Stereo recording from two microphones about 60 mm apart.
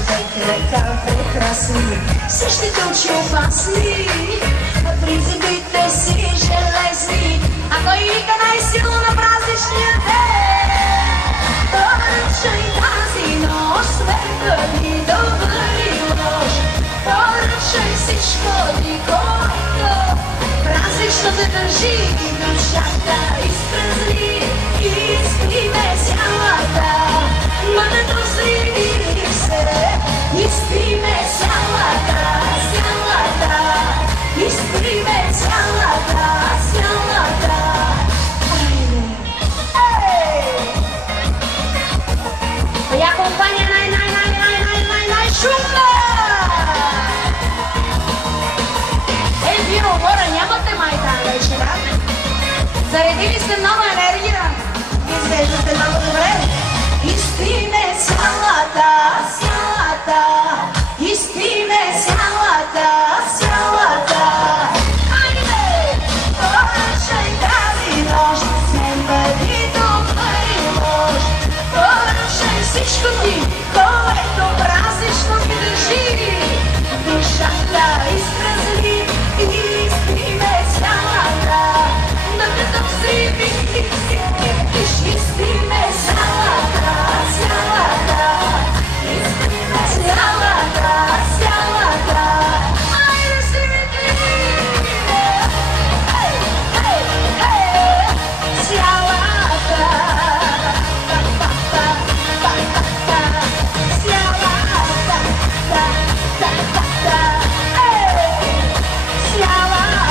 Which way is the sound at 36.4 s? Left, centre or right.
Right.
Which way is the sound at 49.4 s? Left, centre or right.
Right.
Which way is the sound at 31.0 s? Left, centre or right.
Right.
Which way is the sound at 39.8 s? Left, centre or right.
Right.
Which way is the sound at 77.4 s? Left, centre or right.
Right.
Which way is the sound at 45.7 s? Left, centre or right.
Right.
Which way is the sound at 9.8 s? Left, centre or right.
Right.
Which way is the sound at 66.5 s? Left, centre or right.
Centre.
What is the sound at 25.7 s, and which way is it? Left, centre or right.
Music, centre.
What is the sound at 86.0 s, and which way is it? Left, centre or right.
Music, right.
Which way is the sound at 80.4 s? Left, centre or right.
Right.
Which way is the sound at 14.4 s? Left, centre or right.
Right.